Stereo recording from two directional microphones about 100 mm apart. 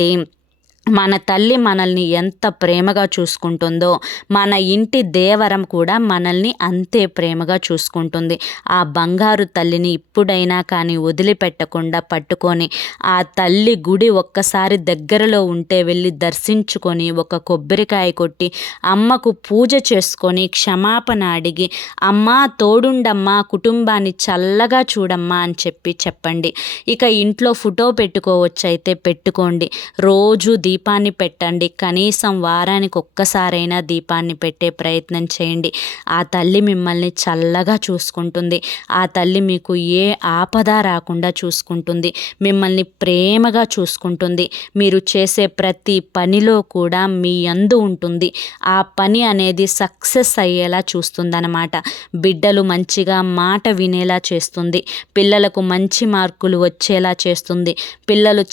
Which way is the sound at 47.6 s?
35° left (ahead or behind).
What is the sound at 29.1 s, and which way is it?
Speech, 40° left (ahead or behind).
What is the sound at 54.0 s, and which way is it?
Speech, 15° left (ahead or behind).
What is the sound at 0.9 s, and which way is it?
Speech, 30° left (ahead or behind).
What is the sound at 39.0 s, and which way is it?
Speech, 30° left (ahead or behind).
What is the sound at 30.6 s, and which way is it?
Speech, 35° left (ahead or behind).